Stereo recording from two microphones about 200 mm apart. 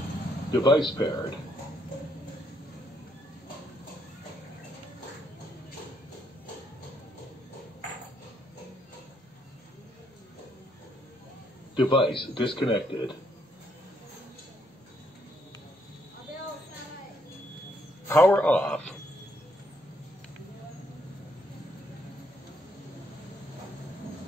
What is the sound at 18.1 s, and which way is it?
A man's voice, 10° left (ahead or behind).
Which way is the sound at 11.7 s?
25° left (ahead or behind).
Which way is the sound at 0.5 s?
20° left (ahead or behind).